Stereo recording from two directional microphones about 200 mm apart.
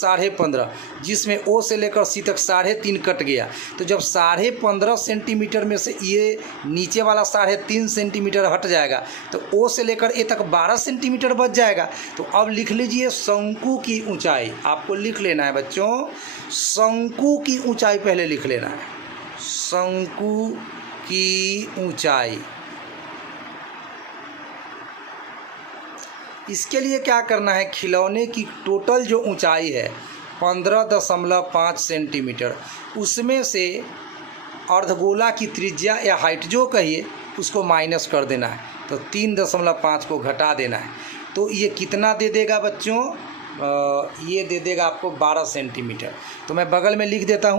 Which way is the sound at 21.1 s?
50° right (ahead or behind).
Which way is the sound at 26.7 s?
50° right (ahead or behind).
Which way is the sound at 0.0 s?
45° right (ahead or behind).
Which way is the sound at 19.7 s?
50° right (ahead or behind).